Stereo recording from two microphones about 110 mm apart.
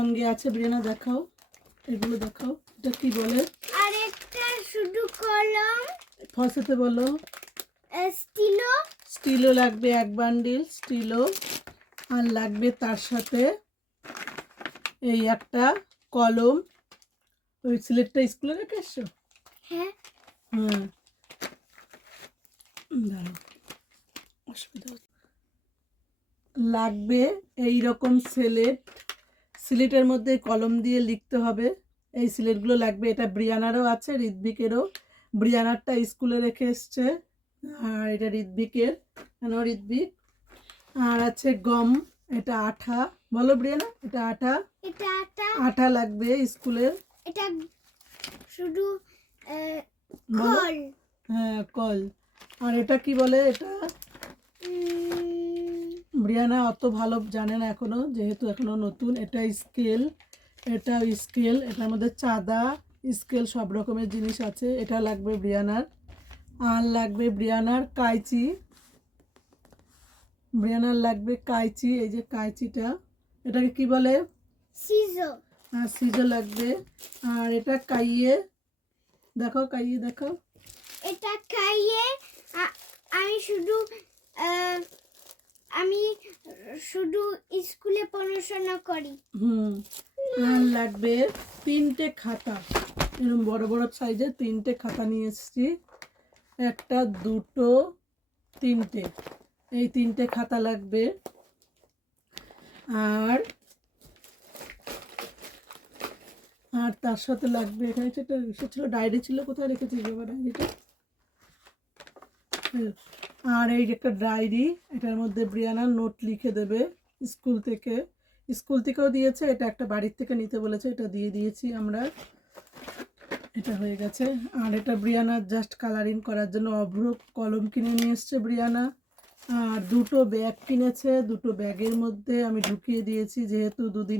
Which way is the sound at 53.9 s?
15° left (ahead or behind).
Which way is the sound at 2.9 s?
15° right (ahead or behind).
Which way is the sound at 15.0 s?
45° left (ahead or behind).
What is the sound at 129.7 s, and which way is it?
Speech, 20° right (ahead or behind).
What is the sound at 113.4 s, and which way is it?
Speech, 30° right (ahead or behind).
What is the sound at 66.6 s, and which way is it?
Speech, 50° right (ahead or behind).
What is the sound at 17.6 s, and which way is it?
Speech, 30° left (ahead or behind).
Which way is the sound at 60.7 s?
40° right (ahead or behind).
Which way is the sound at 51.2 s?
40° right (ahead or behind).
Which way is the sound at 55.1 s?
20° left (ahead or behind).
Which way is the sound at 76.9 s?
55° right (ahead or behind).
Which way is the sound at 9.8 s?
50° left (ahead or behind).